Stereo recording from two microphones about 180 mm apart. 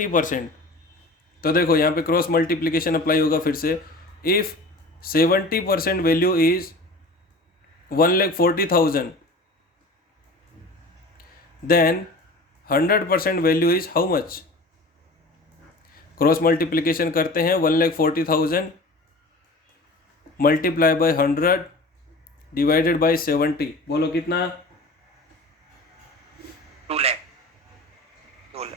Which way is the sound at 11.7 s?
55° left (ahead or behind).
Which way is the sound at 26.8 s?
35° right (ahead or behind).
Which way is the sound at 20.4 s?
55° left (ahead or behind).